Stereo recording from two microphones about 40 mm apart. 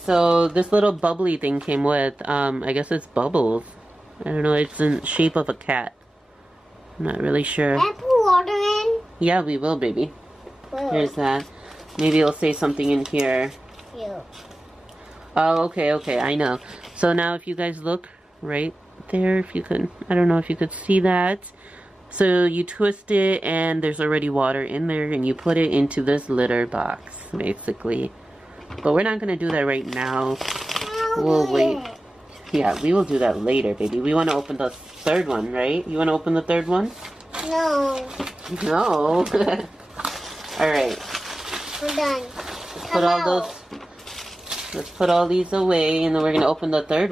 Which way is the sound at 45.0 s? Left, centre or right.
Centre.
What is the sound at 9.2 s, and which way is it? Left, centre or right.
Speech, right.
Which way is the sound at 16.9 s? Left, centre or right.
Right.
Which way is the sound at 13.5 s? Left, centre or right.
Centre.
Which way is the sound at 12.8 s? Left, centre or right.
Centre.